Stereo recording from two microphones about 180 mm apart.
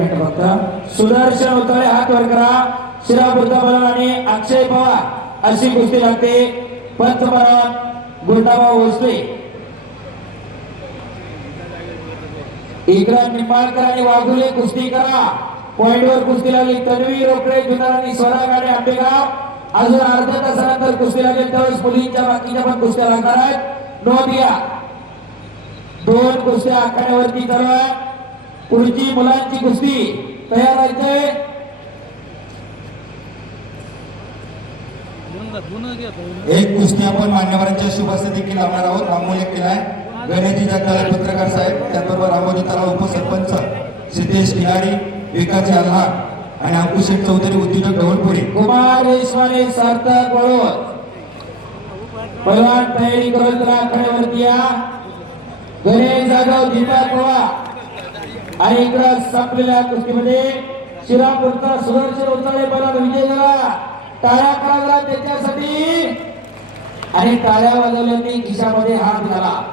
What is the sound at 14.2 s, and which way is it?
A man's voice, 25° right (ahead or behind).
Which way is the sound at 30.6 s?
25° right (ahead or behind).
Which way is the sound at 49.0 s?
25° right (ahead or behind).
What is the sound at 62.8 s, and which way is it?
A man's voice, 55° right (ahead or behind).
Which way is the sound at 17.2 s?
30° right (ahead or behind).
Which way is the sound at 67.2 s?
55° right (ahead or behind).